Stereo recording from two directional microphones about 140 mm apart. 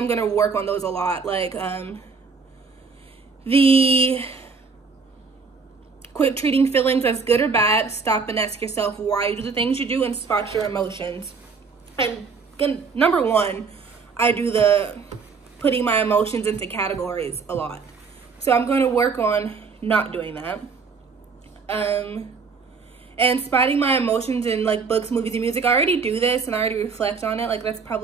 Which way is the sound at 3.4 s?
45° right (ahead or behind).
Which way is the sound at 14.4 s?
40° right (ahead or behind).